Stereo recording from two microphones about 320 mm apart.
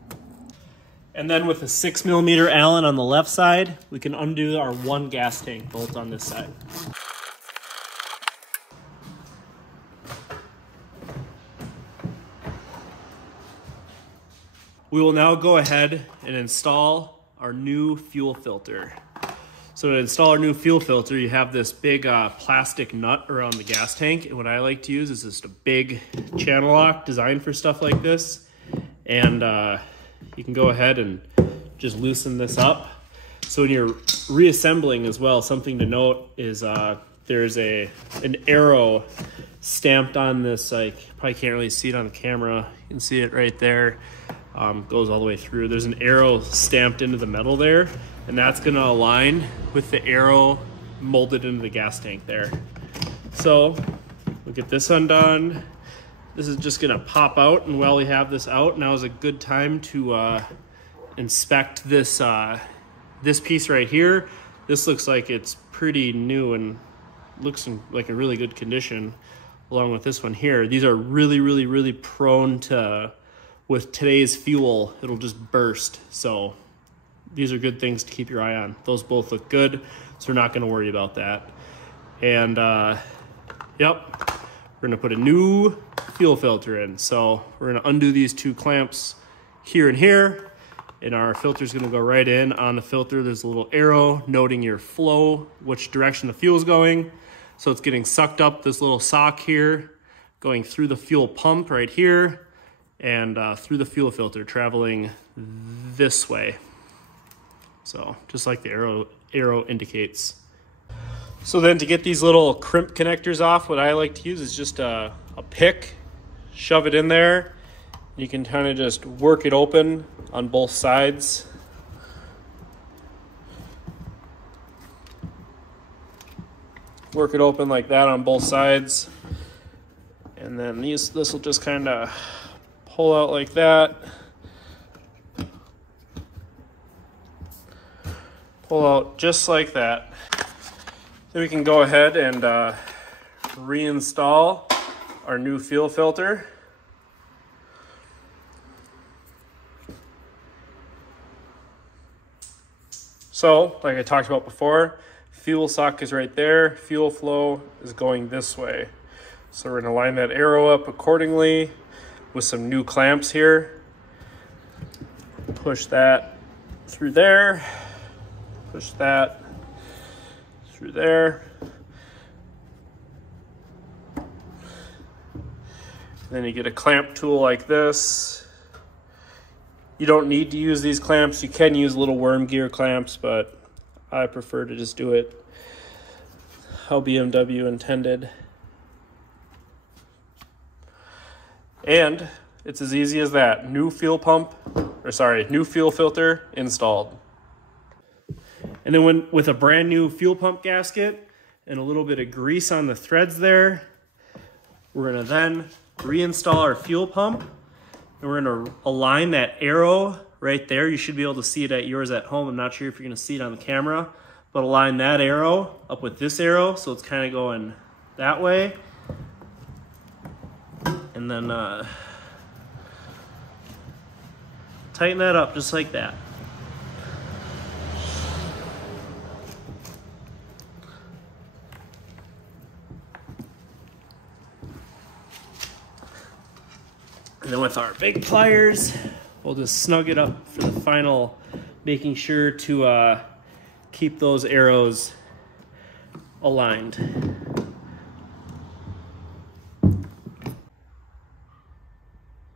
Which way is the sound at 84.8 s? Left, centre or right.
Right.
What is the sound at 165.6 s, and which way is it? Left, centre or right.
A man's voice, centre.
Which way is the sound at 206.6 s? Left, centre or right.
Centre.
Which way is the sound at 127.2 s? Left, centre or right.
Centre.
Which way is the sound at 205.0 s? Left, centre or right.
Centre.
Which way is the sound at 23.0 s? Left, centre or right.
Right.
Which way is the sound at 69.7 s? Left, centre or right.
Right.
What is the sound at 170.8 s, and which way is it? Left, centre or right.
A man's voice, centre.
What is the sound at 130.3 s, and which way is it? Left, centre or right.
Speech, centre.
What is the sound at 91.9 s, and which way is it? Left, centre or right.
Speech, right.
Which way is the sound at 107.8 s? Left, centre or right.
Right.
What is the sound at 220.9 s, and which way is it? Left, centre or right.
Speech, centre.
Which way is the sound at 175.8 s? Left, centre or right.
Centre.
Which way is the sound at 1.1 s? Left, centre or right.
Centre.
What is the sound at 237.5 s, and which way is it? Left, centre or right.
Speech, centre.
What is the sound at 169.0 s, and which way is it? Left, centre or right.
A man's voice, centre.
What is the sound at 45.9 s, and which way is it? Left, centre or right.
Speech, right.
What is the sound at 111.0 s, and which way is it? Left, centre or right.
Speech, centre.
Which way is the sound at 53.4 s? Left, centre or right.
Right.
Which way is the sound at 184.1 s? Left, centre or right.
Centre.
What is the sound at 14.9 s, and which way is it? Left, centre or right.
Speech, right.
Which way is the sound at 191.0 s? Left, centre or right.
Centre.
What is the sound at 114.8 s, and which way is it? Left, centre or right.
Speech, centre.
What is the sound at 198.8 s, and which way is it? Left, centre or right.
Speech, right.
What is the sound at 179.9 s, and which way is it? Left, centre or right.
A man's voice, centre.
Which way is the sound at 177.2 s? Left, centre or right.
Centre.